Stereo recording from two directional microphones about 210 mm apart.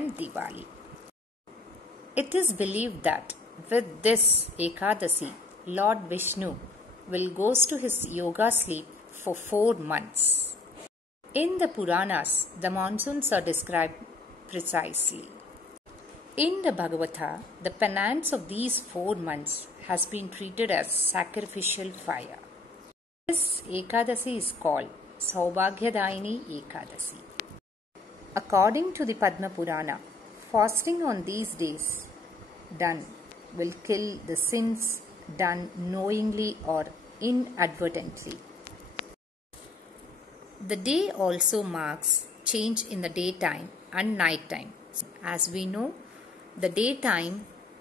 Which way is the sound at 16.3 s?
10° right (ahead or behind).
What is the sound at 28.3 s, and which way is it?
A woman's voice, 15° right (ahead or behind).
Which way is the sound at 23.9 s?
10° right (ahead or behind).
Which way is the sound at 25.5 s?
10° right (ahead or behind).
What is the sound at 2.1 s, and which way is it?
A woman's voice, 10° right (ahead or behind).